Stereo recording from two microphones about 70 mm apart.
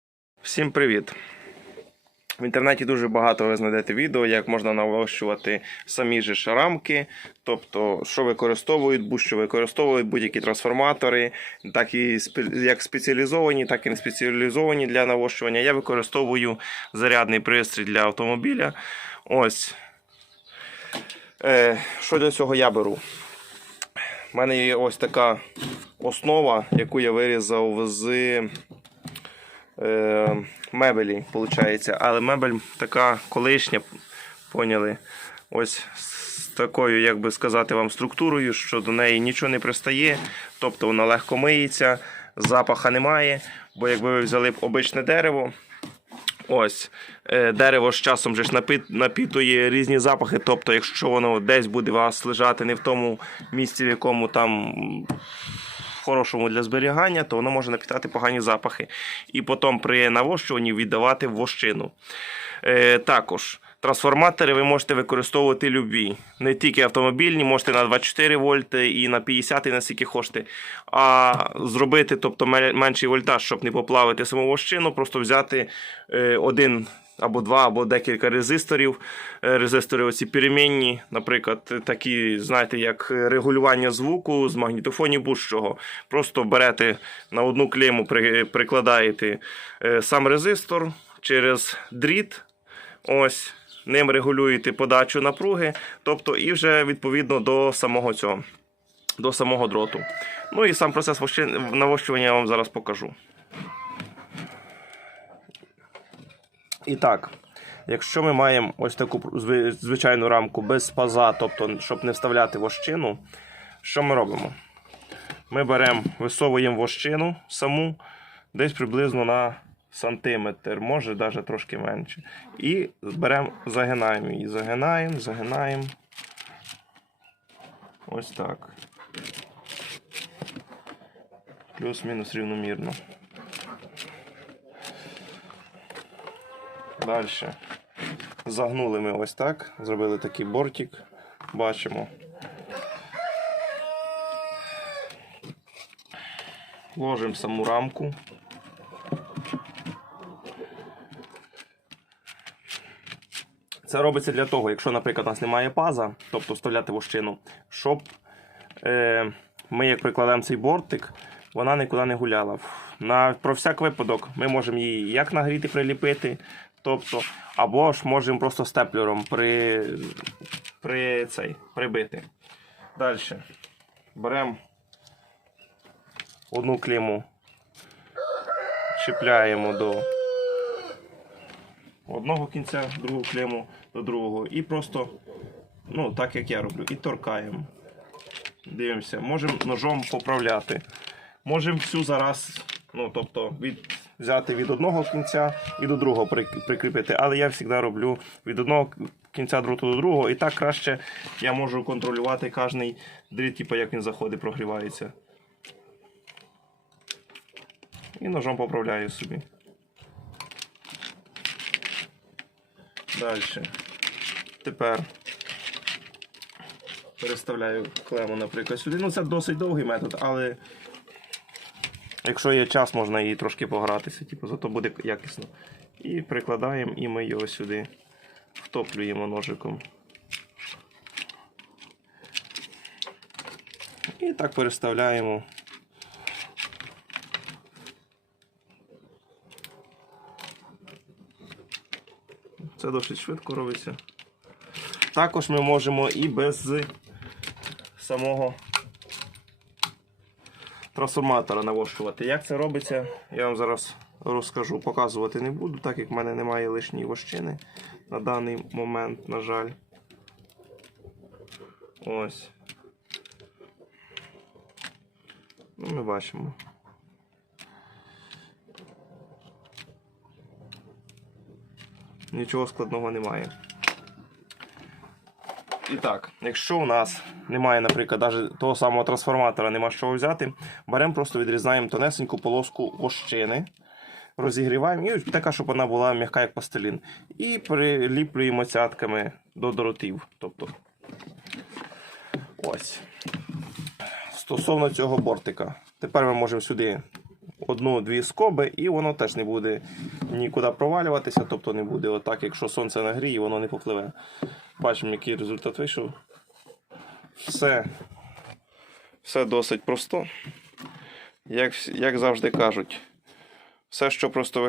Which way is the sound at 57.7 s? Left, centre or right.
Left.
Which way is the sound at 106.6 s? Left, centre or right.
Right.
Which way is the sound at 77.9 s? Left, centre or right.
Left.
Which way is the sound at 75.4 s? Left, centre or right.
Left.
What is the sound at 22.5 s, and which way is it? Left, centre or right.
Speech, left.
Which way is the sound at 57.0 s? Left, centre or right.
Left.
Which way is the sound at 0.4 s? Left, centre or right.
Centre.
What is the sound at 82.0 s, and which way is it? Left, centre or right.
Speech, centre.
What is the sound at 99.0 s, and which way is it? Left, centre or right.
Speech, left.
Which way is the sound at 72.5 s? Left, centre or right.
Centre.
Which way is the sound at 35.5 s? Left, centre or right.
Left.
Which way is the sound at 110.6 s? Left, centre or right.
Right.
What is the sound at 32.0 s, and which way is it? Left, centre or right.
Speech, left.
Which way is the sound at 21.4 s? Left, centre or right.
Left.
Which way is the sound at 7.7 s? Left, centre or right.
Left.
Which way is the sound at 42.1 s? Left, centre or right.
Left.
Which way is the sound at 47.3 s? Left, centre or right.
Centre.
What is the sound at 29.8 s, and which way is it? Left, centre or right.
Speech, left.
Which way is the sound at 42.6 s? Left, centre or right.
Left.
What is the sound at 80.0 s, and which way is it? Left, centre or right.
Speech, centre.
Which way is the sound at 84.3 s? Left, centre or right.
Left.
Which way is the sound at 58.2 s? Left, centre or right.
Left.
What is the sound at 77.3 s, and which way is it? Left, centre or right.
Speech, left.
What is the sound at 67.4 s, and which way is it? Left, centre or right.
Speech, left.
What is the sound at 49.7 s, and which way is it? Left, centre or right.
Speech, right.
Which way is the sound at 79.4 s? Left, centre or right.
Left.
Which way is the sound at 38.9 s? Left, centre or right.
Centre.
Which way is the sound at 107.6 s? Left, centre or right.
Right.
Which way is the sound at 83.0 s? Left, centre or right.
Left.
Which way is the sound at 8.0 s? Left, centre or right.
Left.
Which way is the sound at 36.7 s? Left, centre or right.
Left.